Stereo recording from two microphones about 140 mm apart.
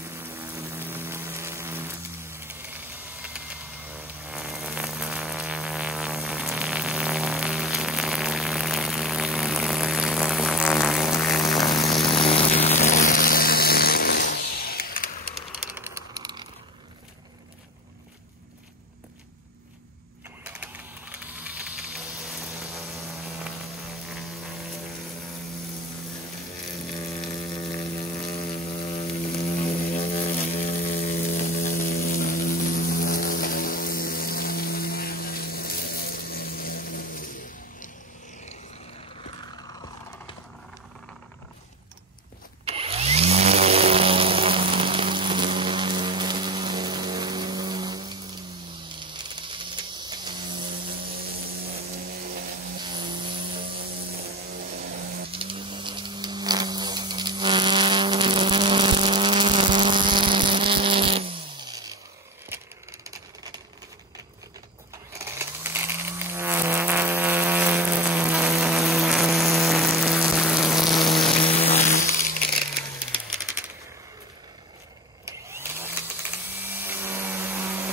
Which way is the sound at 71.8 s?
65° left (ahead or behind).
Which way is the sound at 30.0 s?
50° left (ahead or behind).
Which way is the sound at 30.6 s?
70° left (ahead or behind).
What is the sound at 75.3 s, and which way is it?
Vacuum cleaner, 20° right (ahead or behind).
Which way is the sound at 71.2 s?
40° left (ahead or behind).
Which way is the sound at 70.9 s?
Centre (ahead or behind).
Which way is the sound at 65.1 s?
20° right (ahead or behind).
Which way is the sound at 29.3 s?
60° left (ahead or behind).